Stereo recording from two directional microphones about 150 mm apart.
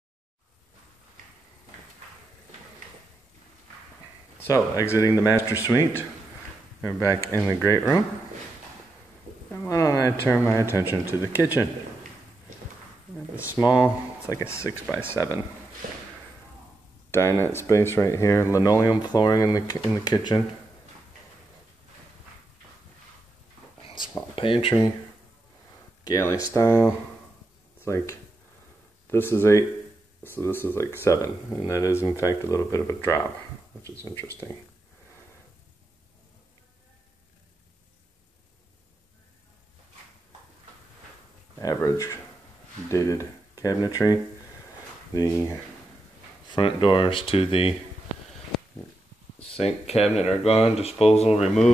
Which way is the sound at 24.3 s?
35° left (ahead or behind).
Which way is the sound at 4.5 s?
20° left (ahead or behind).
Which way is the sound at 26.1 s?
20° left (ahead or behind).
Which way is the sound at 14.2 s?
20° left (ahead or behind).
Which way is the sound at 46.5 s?
35° left (ahead or behind).